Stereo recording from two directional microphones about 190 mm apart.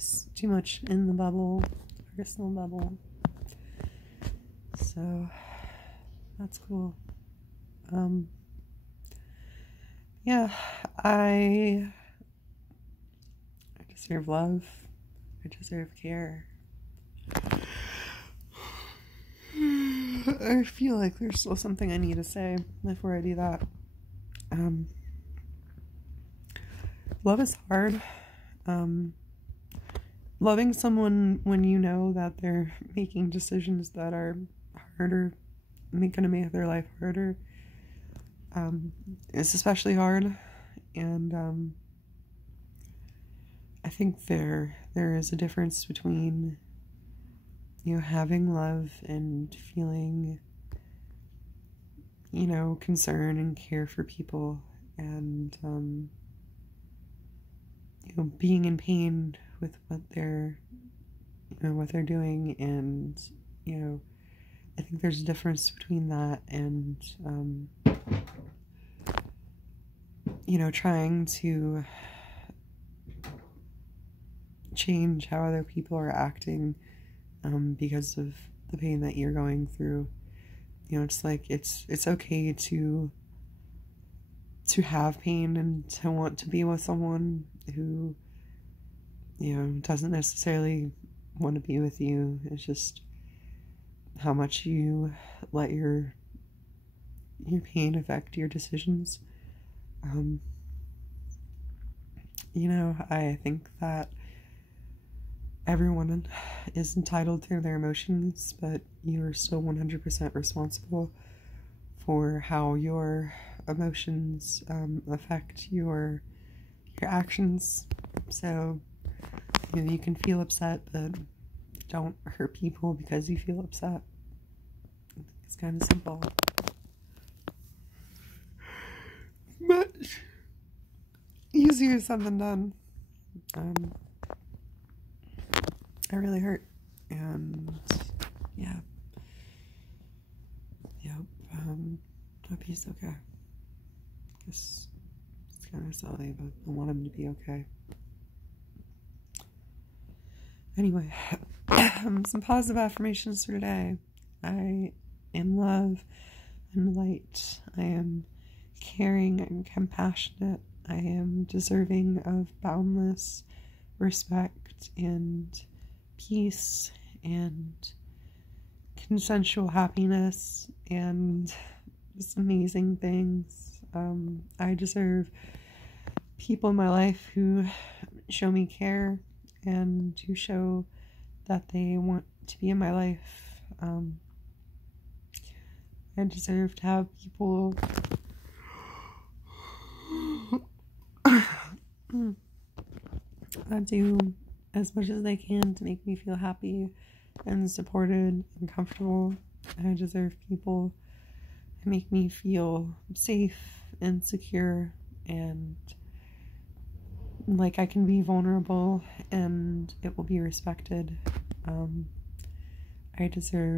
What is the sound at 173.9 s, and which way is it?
Speech, 15° left (ahead or behind).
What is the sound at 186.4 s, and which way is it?
Speech, 10° left (ahead or behind).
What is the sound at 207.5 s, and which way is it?
Speech, 10° left (ahead or behind).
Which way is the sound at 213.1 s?
10° left (ahead or behind).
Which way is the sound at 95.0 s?
10° left (ahead or behind).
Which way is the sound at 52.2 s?
5° left (ahead or behind).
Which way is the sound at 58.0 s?
10° left (ahead or behind).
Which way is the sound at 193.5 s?
10° left (ahead or behind).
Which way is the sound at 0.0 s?
10° left (ahead or behind).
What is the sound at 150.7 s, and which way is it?
Speech, 10° left (ahead or behind).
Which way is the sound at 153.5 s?
10° left (ahead or behind).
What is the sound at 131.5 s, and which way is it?
A woman's voice, 5° left (ahead or behind).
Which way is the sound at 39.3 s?
10° left (ahead or behind).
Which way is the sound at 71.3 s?
5° left (ahead or behind).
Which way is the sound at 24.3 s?
10° left (ahead or behind).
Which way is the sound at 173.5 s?
35° left (ahead or behind).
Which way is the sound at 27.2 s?
10° left (ahead or behind).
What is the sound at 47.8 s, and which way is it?
Speech, 5° left (ahead or behind).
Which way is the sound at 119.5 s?
5° left (ahead or behind).